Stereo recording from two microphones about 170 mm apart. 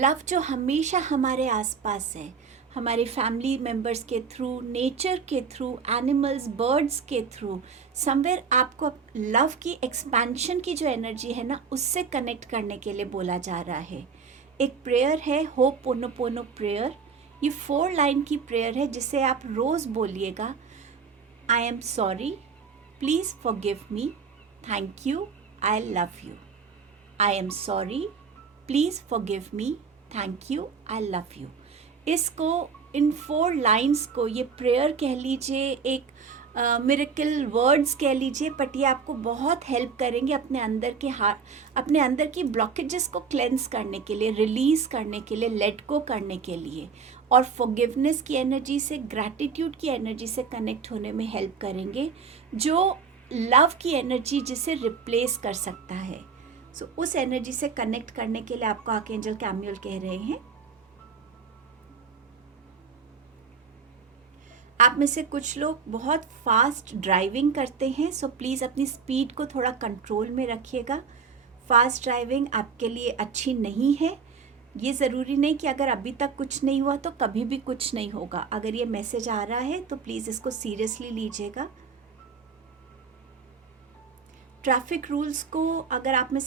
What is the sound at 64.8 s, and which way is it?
Quack, 45° right (ahead or behind).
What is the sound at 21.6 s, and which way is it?
A woman's voice, 40° right (ahead or behind).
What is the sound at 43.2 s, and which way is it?
A woman's voice, 40° right (ahead or behind).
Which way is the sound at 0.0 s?
45° right (ahead or behind).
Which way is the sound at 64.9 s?
45° right (ahead or behind).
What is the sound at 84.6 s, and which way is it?
A woman's voice, 50° right (ahead or behind).